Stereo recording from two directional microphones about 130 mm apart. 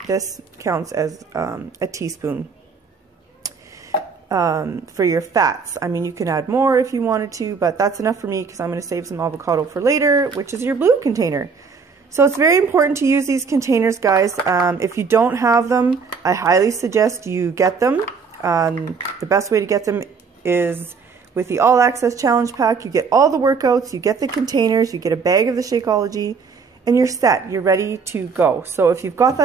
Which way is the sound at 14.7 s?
20° right (ahead or behind).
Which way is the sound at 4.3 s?
25° right (ahead or behind).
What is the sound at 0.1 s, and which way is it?
A woman's voice, 25° right (ahead or behind).